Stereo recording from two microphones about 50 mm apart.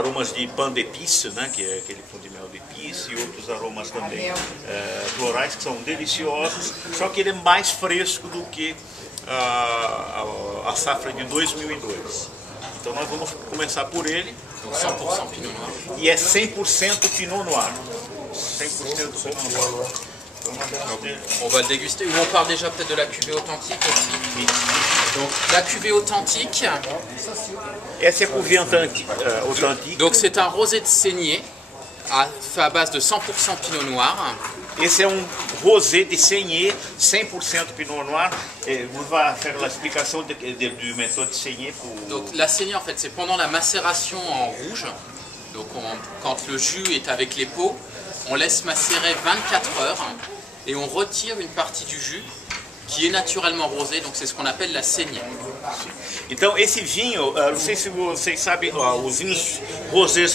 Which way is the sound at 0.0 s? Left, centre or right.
Centre.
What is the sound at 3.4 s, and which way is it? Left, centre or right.
A man's voice, centre.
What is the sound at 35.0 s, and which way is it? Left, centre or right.
Speech, centre.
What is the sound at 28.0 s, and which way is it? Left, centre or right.
Speech, right.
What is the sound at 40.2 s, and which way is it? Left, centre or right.
Speech, centre.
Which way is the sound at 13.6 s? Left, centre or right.
Centre.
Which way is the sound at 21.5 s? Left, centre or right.
Centre.